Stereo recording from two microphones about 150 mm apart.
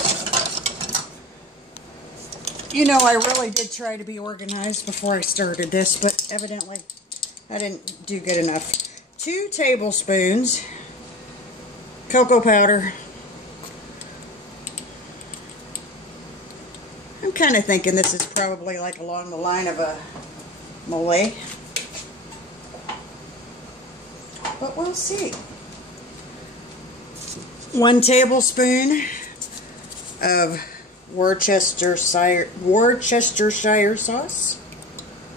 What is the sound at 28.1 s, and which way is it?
Speech, 55° left (ahead or behind).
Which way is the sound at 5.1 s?
80° left.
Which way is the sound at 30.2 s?
85° left.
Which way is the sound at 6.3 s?
45° left (ahead or behind).